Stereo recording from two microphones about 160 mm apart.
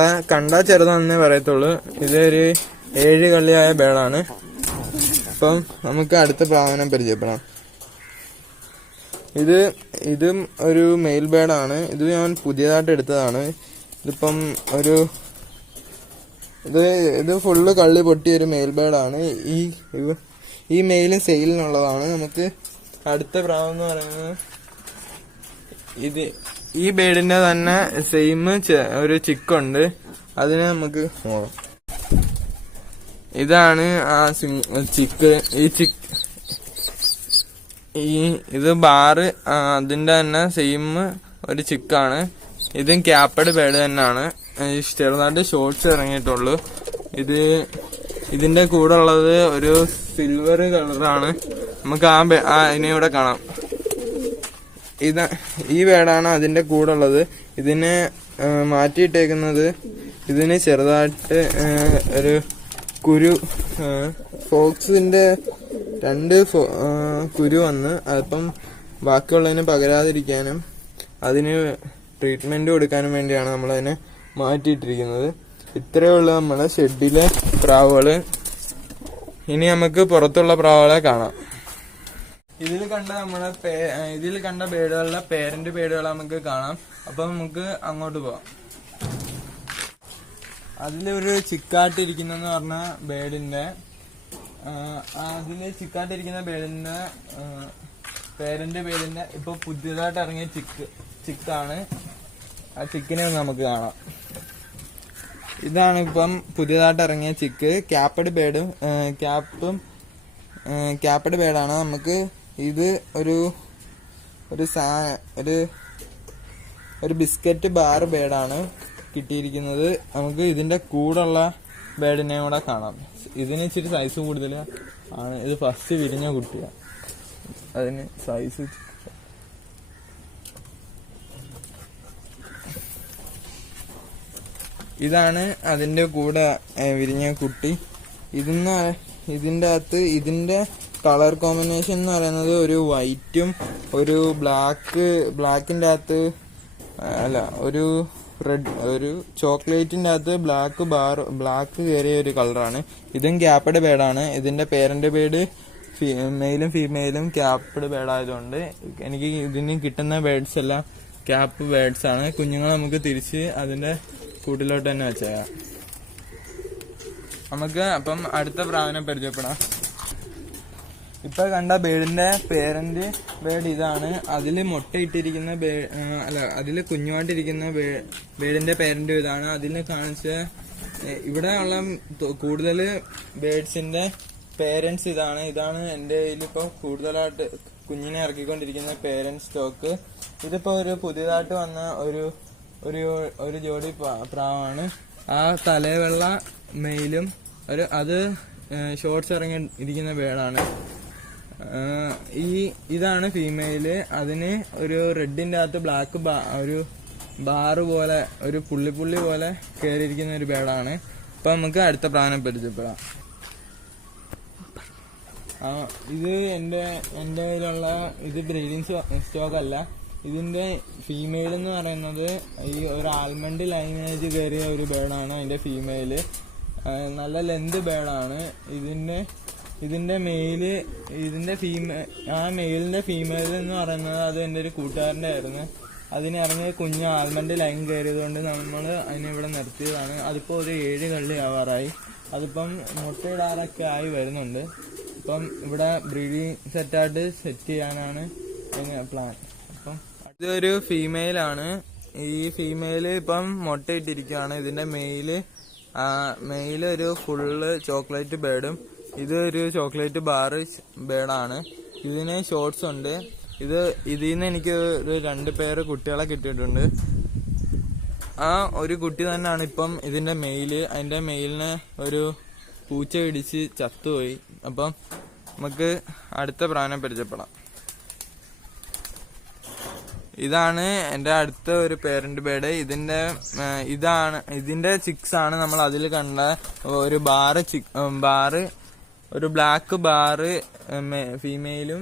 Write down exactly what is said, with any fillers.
കണ്ടാ ചെറുതാണെന്നേ പറയത്തുള്ളൂ. ഇതൊരു ഏഴ് കള്ളിയായ ബേഡാണ്. അപ്പം നമുക്ക് അടുത്ത പ്രാവിനെ പരിചയപ്പെടാം. ഇത് ഇതും ഒരു മെയിൽ ബേഡാണ്. ഇത് ഞാൻ പുതിയതായിട്ട് എടുത്തതാണ്. ഇതിപ്പം ഒരു ഇത് ഇത് ഫുള്ള് കള്ളി പൊട്ടിയ ഒരു മെയിൽ ബേഡാണ്. ഈ ഈ മെയിലും സെയിലിനുള്ളതാണ്. നമുക്ക് അടുത്ത പ്രാവെന്ന് പറയുന്നത് ഇത് ഈ ബേഡിന്റെ തന്നെ സെയിം ഒരു ചിക്കുണ്ട്. അതിനെ നമുക്ക് നോക്കാം. ഇതാണ് ആ ചിക്ക്. ഈ ചിക്ക് ഈ ഇത് ബാറ് അതിന്റെ തന്നെ സെയിം ഒരു ചിക്കാണ്. ഇതും ക്യാപ്പഡ് ബേഡ് തന്നെയാണ്. ചെറുതായിട്ട് ഷോർട്സ് ഇറങ്ങിയിട്ടുള്ളൂ. ഇത് ഇതിന്റെ കൂടെ ഉള്ളത് ഒരു സിൽവർ കളറാണ്. നമുക്ക് ആ അതിനെ ഇവിടെ കാണാം. ഇത് ഈ ബേഡാണ് അതിന്റെ കൂടെ ഉള്ളത്. ഇതിനെ മാറ്റിയിട്ടേക്കുന്നത് ഇതിന് ചെറുതായിട്ട് ഒരു കുരു ഫോക്സിന്റെ രണ്ട് കുരു വന്ന് അപ്പം ബാക്കിയുള്ളതിന് പകരാതിരിക്കാനും അതിന് ട്രീറ്റ്മെന്റ് കൊടുക്കാനും വേണ്ടിയാണ് നമ്മളതിനെ മാറ്റിയിട്ടിരിക്കുന്നത്. ഇത്രയേ ഉള്ളൂ നമ്മളെ ഷെഡിലെ പ്രാവുകള്. ഇനി നമുക്ക് പുറത്തുള്ള പ്രാവുകളെ കാണാം. ഇതിൽ കണ്ട നമ്മളെ ഇതിൽ കണ്ട ബേഡുകളുടെ പേരന്റ് ബേഡുകൾ നമുക്ക് കാണാം. അപ്പൊ നമുക്ക് അങ്ങോട്ട് പോവാം. അതിലൊരു ചിക്കാട്ടിരിക്കുന്നെന്ന് പറഞ്ഞ ബേഡിന്റെ അതില് ചിക്കാട്ടിരിക്കുന്ന ബേഡിന്റെ പേരന്റ് ബേഡിന്റെ ഇപ്പൊ പുതിയതായിട്ട് ഇറങ്ങിയ ചിക്ക് ചിക്കാണ്. ആ ചിക്കിനെ നമുക്ക് കാണാം. ഇതാണ് ഇപ്പം പുതിയതായിട്ട് ഇറങ്ങിയ ചിക്ക്. ക്യാപ്പഡ് ബേഡും ക്യാപ്പും ക്യാപ്പഡ് ബേഡാണ്. നമുക്ക് ഇത് ഒരു ഒരു സാ ഒരു ഒരു ബിസ്ക്കറ്റ് ബാർ ബേഡാണ് കിട്ടിയിരിക്കുന്നത്. നമുക്ക് ഇതിന്റെ കൂടെയുള്ള ബേഡിനെ കൂടെ കാണാം. ഇതിന് ഇച്ചിരി സൈസ് കൂടുതൽ ആണ്. ഇത് ഫസ്റ്റ് വിരിഞ്ഞ കുട്ടിയാണ്. അതിന് സൈസ് ഇതാണ് അതിന്റെ കൂടെ വിരിഞ്ഞ കുട്ടി. ഇതിന്ന് ഇതിന്റെ അകത്ത് ഇതിന്റെ കളർ കോമ്പിനേഷൻ എന്ന് പറയുന്നത് ഒരു വൈറ്റും ഒരു ബ്ലാക്ക് ബ്ലാക്കിന്റെ അകത്ത് അല്ല ഒരു റെഡ് ഒരു ചോക്ലേറ്റിന്റെ അകത്ത് ബ്ലാക്ക് ബാർ ബ്ലാക്ക് കയറിയ ഒരു കളറാണ്. ഇതും ക്യാപ്പഡ് ബേഡാണ്. ഇതിന്റെ പേരന്റ് ബേഡ് മെയിലും ഫീമെയിലും ക്യാപ്പഡ് ബേഡായതുകൊണ്ട് എനിക്ക് ഇതിന് കിട്ടുന്ന ബേഡ്സ് എല്ലാം ക്യാപ്പ് ബേഡ്സ് ആണ്. കുഞ്ഞുങ്ങളെ നമുക്ക് തിരിച്ച് അതിന്റെ കൂട്ടിലോട്ട് തന്നെ വെച്ചേക്കാം. നമുക്ക് അപ്പം അടുത്ത പ്രാവിനെ പരിചയപ്പെടാം. ഇപ്പൊ കണ്ട ബേഡിന്റെ പേരന്റ് ബേഡ് ഇതാണ്. അതില് മുട്ടയിട്ടിരിക്കുന്ന ബേ അല്ല അതില് കുഞ്ഞുമായിട്ടിരിക്കുന്ന ബേഡിന്റെ പേരന്റ് ഇതാണ്. അതിന് കാണിച്ച ഇവിടെ ഉള്ള കൂടുതല് ബേഡ്സിന്റെ പേരന്റ്സ് ഇതാണ്. ഇതാണ് എന്റെ കയ്യിലിപ്പോ കൂടുതലായിട്ട് കുഞ്ഞിനെ ഇറക്കിക്കൊണ്ടിരിക്കുന്ന പേരന്റ് സ്റ്റോക്ക്. ഇതിപ്പോ ഒരു പുതിയതായിട്ട് വന്ന ഒരു ഒരു ഒരു ജോഡി പ്രാവാണ്. ആ തലവെള്ള മെയിലും ഒരു അത് ഷോർട്സ് ഇറങ്ങി ഇരിക്കുന്ന ബേഡാണ്. ഈ ഇതാണ് ഫീമെയില്. അതിന് ഒരു റെഡിന്റെ അകത്ത് ബ്ലാക്ക് ഒരു ബാറ് പോലെ ഒരു പുള്ളി പുള്ളി പോലെ കയറിയിരിക്കുന്ന ഒരു ബേഡാണ്. ഇപ്പൊ നമുക്ക് അടുത്ത പ്രാവിനെ പരിചയപ്പെടാം. ആ ഇത് എന്റെ എന്റെ കയ്യിലുള്ള ഇത് ബ്രീഡിംഗ് സ്റ്റോക്ക് അല്ല. ഇതിന്റെ ഫീമെയിൽ എന്ന് പറയുന്നത് ഈ ഒരു ആൽമണ്ട് ലൈനേജ് കയറിയ ഒരു ബേഡാണ്. അതിന്റെ ഫീമെയില് നല്ല ലെന്ത് ബേഡാണ്. ഇതിന്റെ ഇതിന്റെ മെയില് ഇതിന്റെ ഫീമെ ആ മെയിലിന്റെ ഫീമെയിൽ എന്ന് പറയുന്നത് അത് എന്റെ ഒരു കൂട്ടുകാരന്റെ ആയിരുന്നു. അതിന് ഇറങ്ങിയ കുഞ്ഞ് ആൽമണ്ട് ലൈൻ കയറിയത് കൊണ്ട് നമ്മൾ അതിനെ ഇവിടെ നിർത്തിയതാണ്. അതിപ്പോ ഒരു ഏഴ് കള്ളി ആവാറായി. അതിപ്പം മുട്ടയിടാറൊക്കെ ആയി വരുന്നുണ്ട്. ഇപ്പം ഇവിടെ ബ്രീഡിങ് സെറ്റായിട്ട് സെറ്റ് ചെയ്യാനാണ് പ്ലാൻ. അപ്പം ഇതൊരു ഫീമെയിലാണ്. ഈ ഫീമെയില് ഇപ്പം മുട്ടയിട്ടിരിക്കുകയാണ്. ഇതിന്റെ മെയില് മെയില് ഒരു ഫുള്ള് ചോക്ലേറ്റ് ബേഡും ഇതൊരു ചോക്ലേറ്റ് ബാർ ബേഡാണ്. ഇതിന് ഷോർട്സ് ഉണ്ട്. ഇത് ഇതിൽ നിന്ന് എനിക്ക് ഒരു രണ്ട് പേര് കുട്ടികളെ കിട്ടിയിട്ടുണ്ട്. ആ ഒരു കുട്ടി തന്നെയാണ് ഇപ്പം ഇതിന്റെ മെയില്. അതിന്റെ മെയിലിന് ഒരു പൂച്ച പിടിച്ച് ചത്തുപോയി. അപ്പം നമുക്ക് അടുത്ത പ്രാവിനെ പരിചയപ്പെടാം. ഇതാണ് എന്റെ അടുത്ത ഒരു പേരന്റ് ബേഡ്. ഇതിന്റെ ഇതാണ് ഇതിന്റെ ചിക്സ് ആണ് നമ്മൾ അതിൽ കണ്ട ഒരു ബാറ് ചിക്ക് ബാറ് ഒരു ബ്ലാക്ക് ബാറ് ഫീമെയിലും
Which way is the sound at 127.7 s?
5° left (ahead or behind).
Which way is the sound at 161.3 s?
65° left (ahead or behind).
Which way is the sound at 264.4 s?
20° right (ahead or behind).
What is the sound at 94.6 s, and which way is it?
Speech, 35° left (ahead or behind).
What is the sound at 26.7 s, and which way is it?
Speech, 10° right (ahead or behind).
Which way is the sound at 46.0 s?
Centre (ahead or behind).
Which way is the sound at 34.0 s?
20° left (ahead or behind).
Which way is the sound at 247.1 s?
60° right (ahead or behind).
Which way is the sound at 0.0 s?
20° right (ahead or behind).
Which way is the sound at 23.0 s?
35° right (ahead or behind).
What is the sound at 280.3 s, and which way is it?
Speech, centre (ahead or behind).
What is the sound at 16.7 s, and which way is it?
Speech, 20° right (ahead or behind).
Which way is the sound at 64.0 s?
25° left (ahead or behind).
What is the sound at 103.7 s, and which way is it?
Speech, 30° left (ahead or behind).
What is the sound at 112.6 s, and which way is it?
Speech, 40° left (ahead or behind).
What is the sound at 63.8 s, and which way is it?
Speech, 5° left (ahead or behind).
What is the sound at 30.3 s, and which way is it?
Speech, 25° right (ahead or behind).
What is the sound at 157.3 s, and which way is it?
A man's voice, 20° left (ahead or behind).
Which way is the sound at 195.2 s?
80° right.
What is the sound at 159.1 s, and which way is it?
Speech, 25° left (ahead or behind).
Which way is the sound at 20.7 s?
40° right (ahead or behind).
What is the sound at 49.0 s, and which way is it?
Speech, centre (ahead or behind).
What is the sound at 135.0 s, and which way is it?
Speech, 55° left (ahead or behind).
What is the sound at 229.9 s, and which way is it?
Speech, 50° right (ahead or behind).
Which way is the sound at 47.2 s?
25° left (ahead or behind).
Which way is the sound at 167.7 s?
Centre (ahead or behind).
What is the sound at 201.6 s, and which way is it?
Speech, 90° right.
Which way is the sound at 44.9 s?
10° left (ahead or behind).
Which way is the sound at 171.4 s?
15° right (ahead or behind).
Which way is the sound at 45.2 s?
25° left (ahead or behind).